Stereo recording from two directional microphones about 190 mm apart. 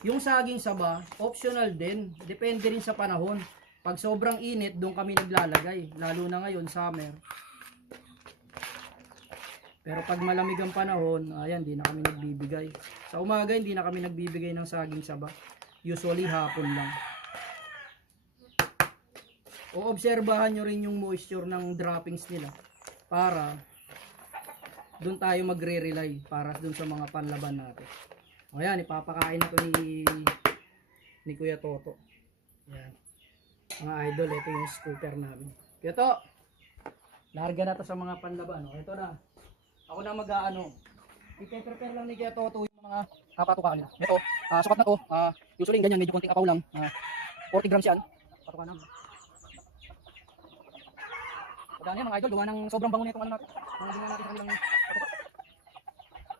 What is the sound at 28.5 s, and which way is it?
A man's voice, 55° right (ahead or behind).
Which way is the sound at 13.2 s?
60° right (ahead or behind).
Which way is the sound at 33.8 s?
60° right (ahead or behind).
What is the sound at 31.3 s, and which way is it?
A man's voice, 60° right (ahead or behind).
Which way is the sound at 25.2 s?
55° right (ahead or behind).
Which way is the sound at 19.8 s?
60° right (ahead or behind).